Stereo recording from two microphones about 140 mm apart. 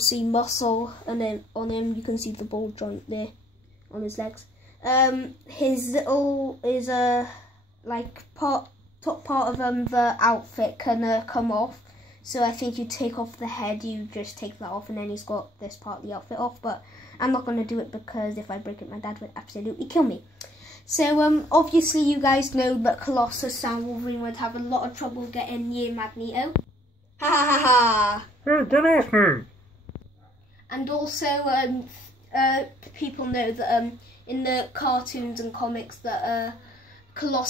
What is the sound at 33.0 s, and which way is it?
A child's voice, 90° left.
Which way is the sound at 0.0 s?
45° left (ahead or behind).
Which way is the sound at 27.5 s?
20° left (ahead or behind).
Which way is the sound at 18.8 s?
25° left (ahead or behind).